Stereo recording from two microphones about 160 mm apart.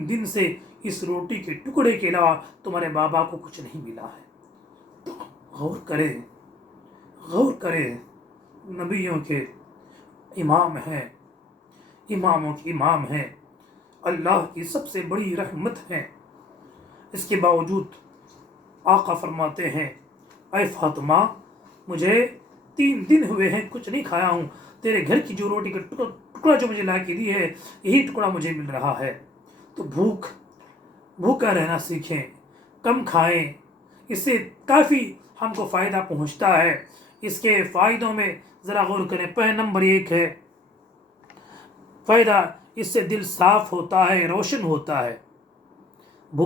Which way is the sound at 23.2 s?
25° right (ahead or behind).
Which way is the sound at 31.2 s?
25° right (ahead or behind).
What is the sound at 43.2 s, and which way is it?
Speech, 30° right (ahead or behind).